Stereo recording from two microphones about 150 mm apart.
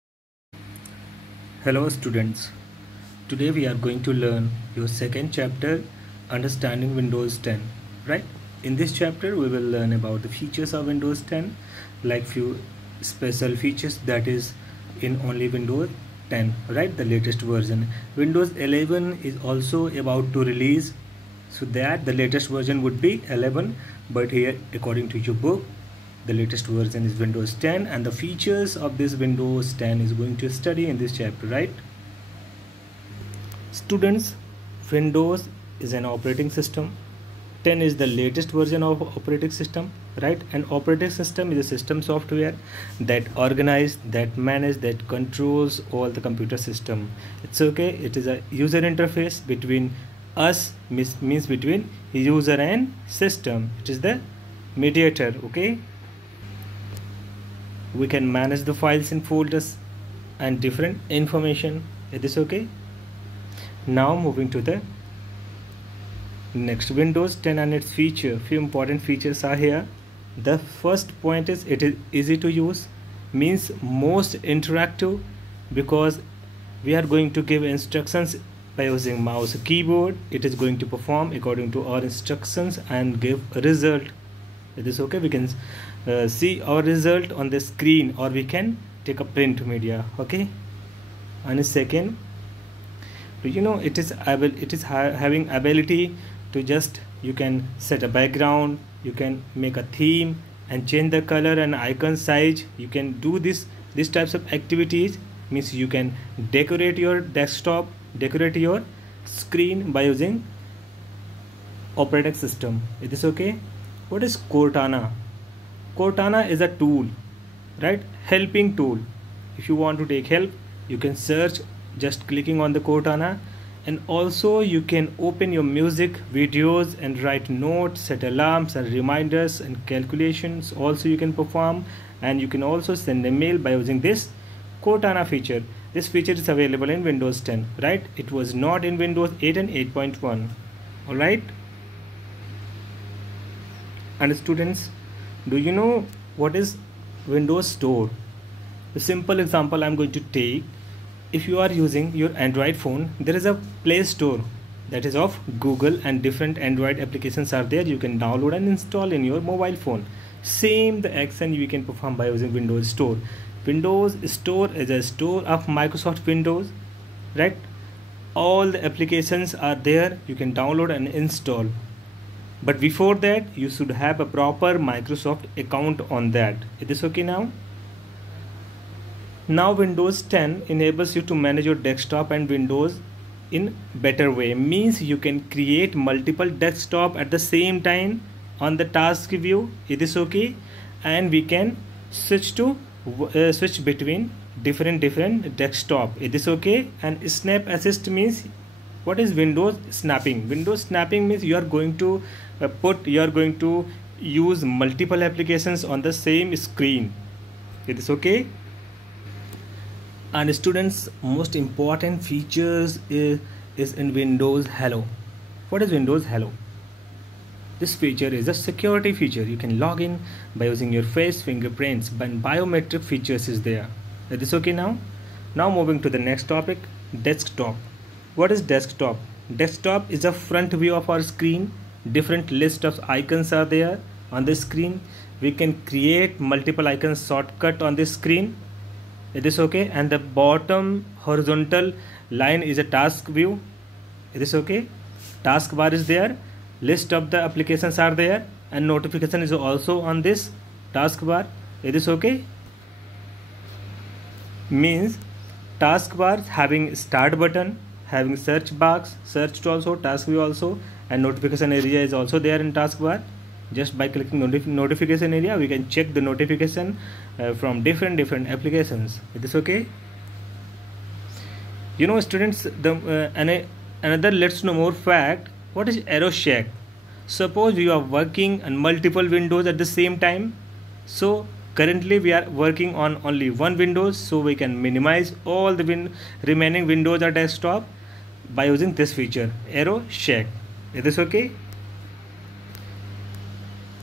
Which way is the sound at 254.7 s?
15° right (ahead or behind).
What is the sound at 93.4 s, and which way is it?
Speech, 10° right (ahead or behind).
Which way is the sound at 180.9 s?
10° right (ahead or behind).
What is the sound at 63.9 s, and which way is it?
Speech, 10° right (ahead or behind).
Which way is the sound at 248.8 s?
10° right (ahead or behind).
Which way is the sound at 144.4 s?
15° right (ahead or behind).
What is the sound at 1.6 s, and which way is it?
Speech, 15° right (ahead or behind).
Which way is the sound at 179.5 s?
15° right (ahead or behind).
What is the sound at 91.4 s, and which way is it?
Speech, 15° right (ahead or behind).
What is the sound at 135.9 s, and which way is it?
Speech, 10° right (ahead or behind).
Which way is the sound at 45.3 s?
10° right (ahead or behind).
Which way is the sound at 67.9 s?
10° right (ahead or behind).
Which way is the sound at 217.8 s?
10° right (ahead or behind).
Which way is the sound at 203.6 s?
10° right (ahead or behind).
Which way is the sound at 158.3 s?
10° right (ahead or behind).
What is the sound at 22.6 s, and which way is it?
Speech, 10° right (ahead or behind).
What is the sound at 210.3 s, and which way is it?
Speech, 10° right (ahead or behind).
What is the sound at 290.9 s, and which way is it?
Speech, 15° right (ahead or behind).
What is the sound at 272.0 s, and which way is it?
Speech, 5° right (ahead or behind).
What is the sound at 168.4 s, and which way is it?
Speech, 10° right (ahead or behind).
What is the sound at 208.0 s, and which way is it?
Speech, 20° right (ahead or behind).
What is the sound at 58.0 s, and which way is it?
Speech, 10° right (ahead or behind).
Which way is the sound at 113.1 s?
15° right (ahead or behind).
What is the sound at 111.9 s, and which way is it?
Speech, 20° right (ahead or behind).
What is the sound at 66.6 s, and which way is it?
Speech, 10° right (ahead or behind).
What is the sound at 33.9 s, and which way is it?
Speech, 10° right (ahead or behind).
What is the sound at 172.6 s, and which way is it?
Speech, 5° right (ahead or behind).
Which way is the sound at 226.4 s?
20° right (ahead or behind).